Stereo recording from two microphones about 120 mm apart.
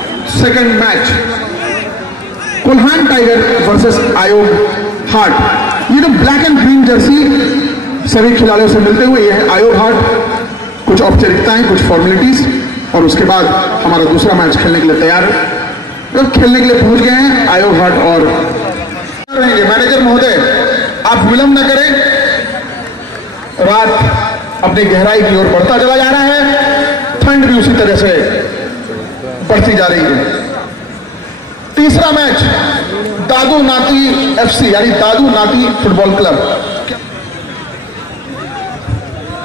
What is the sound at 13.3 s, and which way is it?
A man's voice, 25° left (ahead or behind).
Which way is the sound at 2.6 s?
25° left (ahead or behind).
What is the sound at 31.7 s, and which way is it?
A man's voice, 35° left (ahead or behind).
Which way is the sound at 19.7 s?
35° left (ahead or behind).